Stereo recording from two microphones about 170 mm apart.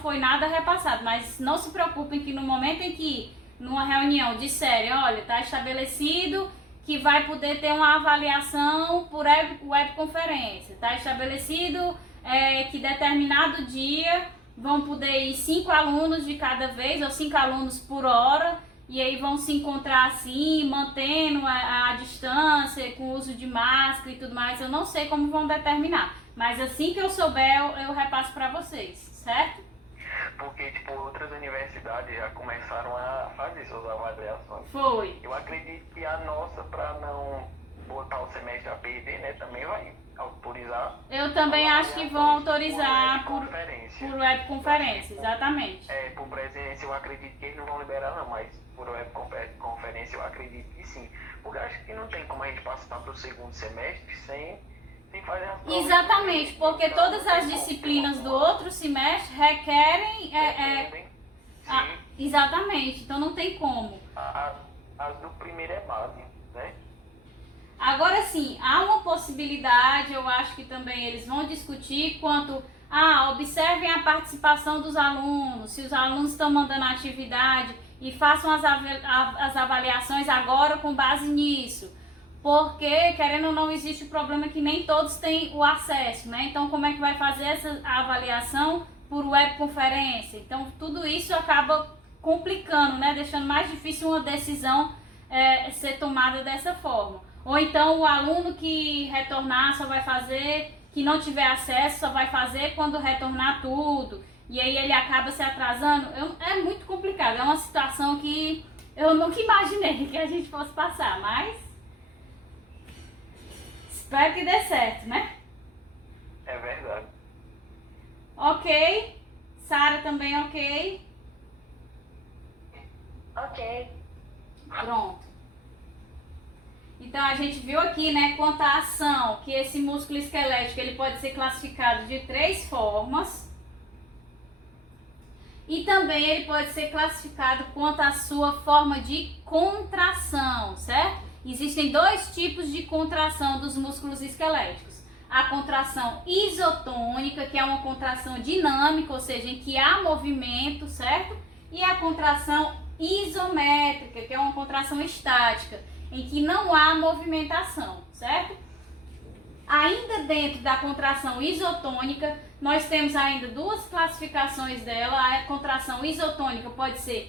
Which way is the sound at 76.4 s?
10° right (ahead or behind).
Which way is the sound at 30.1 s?
15° right (ahead or behind).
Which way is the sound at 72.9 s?
10° right (ahead or behind).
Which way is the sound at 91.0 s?
5° right (ahead or behind).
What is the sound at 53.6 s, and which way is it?
A woman's voice, 15° right (ahead or behind).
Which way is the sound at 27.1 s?
5° right (ahead or behind).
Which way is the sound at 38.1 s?
15° right (ahead or behind).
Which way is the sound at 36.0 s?
15° right (ahead or behind).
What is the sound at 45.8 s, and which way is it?
Speech, 10° right (ahead or behind).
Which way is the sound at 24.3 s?
10° right (ahead or behind).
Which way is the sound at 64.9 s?
15° right (ahead or behind).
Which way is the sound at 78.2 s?
10° right (ahead or behind).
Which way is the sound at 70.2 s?
10° right (ahead or behind).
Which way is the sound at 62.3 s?
5° right (ahead or behind).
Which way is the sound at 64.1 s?
15° right (ahead or behind).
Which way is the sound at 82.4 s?
10° right (ahead or behind).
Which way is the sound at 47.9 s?
15° right (ahead or behind).